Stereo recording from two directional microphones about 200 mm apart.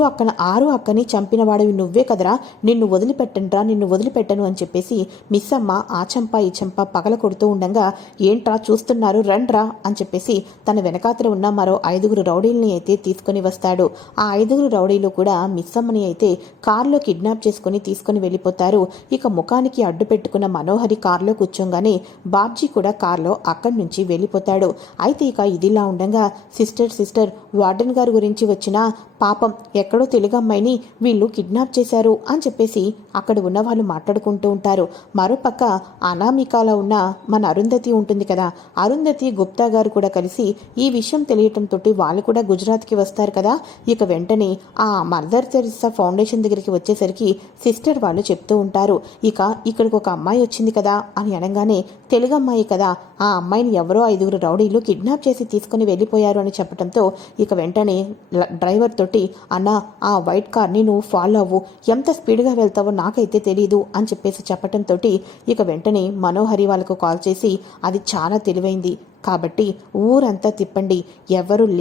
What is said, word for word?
అక్కన ఆరు అక్కని చంపినవాడివి నువ్వే కదరా, నిన్ను వదిలిపెట్టనురా నిన్ను వదిలిపెట్టను అని చెప్పేసి మిస్ అమ్మ ఆ చెంప ఈ చెంప పగల కొడుతూ ఉండగా ఏంట్రా చూస్తున్నారు రండ్రా అని చెప్పేసి తన వెనకాతల ఉన్న మరో ఐదుగురు రౌడీల్ని అయితే తీసుకుని వస్తాడు. ఆ ఐదుగురు రౌడీలు కూడా మిస్ అమ్మని అయితే కారులో కిడ్నాప్ చేసుకుని తీసుకుని వెళ్ళిపోతారు. ఇక ముఖానికి అడ్డు పెట్టుకున్న మనోహరి కారులో కూర్చోగానే బాబ్జీ కూడా కారులో అక్కడి నుంచి వెళ్ళిపోతాడు. అయితే ఇక ఇదిలా ఉండగా సిస్టర్ సిస్టర్ వార్డెన్ గారి గురించి వచ్చిన పాపం ఎక్కడో తెలుగు అమ్మాయిని వీళ్ళు కిడ్నాప్ చేశారు అని చెప్పేసి అక్కడ ఉన్న వాళ్ళు మాట్లాడుకుంటూ ఉంటారు. మరోపక్క అనామికాలో ఉన్న మన అరుంధతి ఉంటుంది కదా, అరుంధతి గుప్తా గారు కూడా కలిసి ఈ విషయం తెలియటంతో వాళ్ళు కూడా గుజరాత్కి వస్తారు కదా. ఇక వెంటనే ఆ మదర్ తెరిసా ఫౌండేషన్ దగ్గరికి వచ్చేసరికి సిస్టర్ వాళ్ళు చెప్తూ ఉంటారు, ఇక ఇక్కడికి ఒక అమ్మాయి వచ్చింది కదా అని అనగానే తెలుగు అమ్మాయి కదా, ఆ అమ్మాయిని ఎవరో ఐదుగురు రౌడీలు కిడ్నాప్ చేసి తీసుకుని వెళ్ళిపోయారు అని చెప్పడంతో ఇక వెంటనే డ్రైవర్ తోటి అన్న ఆ వైట్ కార్ని నువ్వు ఫాలో అవ్వు, ఎంత స్పీడ్గా వెళ్తావో నాకైతే తెలీదు అని చెప్పేసి చెప్పడంతో ఇక వెంటనే మనోహరి వాళ్ళకు కాల్ చేసి అది చాలా తెలివైంది కాబట్టి ఊరంతా తిప్పండి, ఎవరు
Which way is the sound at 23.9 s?
20° left (ahead or behind).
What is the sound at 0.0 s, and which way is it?
A woman's voice, 25° left (ahead or behind).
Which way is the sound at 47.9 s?
25° left (ahead or behind).